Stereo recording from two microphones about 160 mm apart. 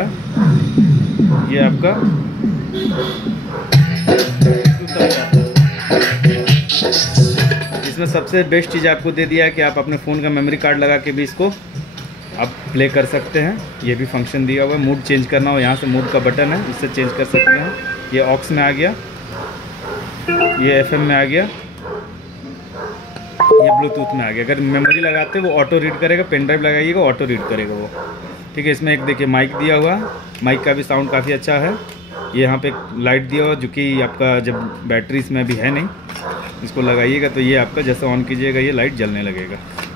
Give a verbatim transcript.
ये आपका इसमें सबसे बेस्ट चीज़ आपको दे दिया है कि आप अपने फ़ोन का मेमोरी कार्ड लगा के भी इसको आप प्ले कर सकते हैं। ये भी फंक्शन दिया हुआ है। मूड चेंज करना हो यहाँ से मूड का बटन है, इससे चेंज कर सकते हैं। ये ऑक्स में आ गया, ये एफएम में आ गया, ये ब्लूटूथ में आ गया। अगर मेमोरी लगाते वो ऑटो रीड करेगा, पेन ड्राइव लगाइएगा ऑटो रीड करेगा वो, ठीक है। इसमें एक देखिए माइक दिया हुआ है, माइक का भी साउंड काफ़ी अच्छा है। ये यहाँ पे लाइट दिया हुआ जो कि आपका जब बैटरी इसमें अभी है नहीं, इसको लगाइएगा तो ये आपका जैसे ऑन कीजिएगा ये लाइट जलने लगेगा।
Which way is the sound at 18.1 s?
85° left.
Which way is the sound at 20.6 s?
90° left.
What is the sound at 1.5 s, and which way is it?
Speech, 90° left.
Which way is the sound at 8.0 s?
90° left.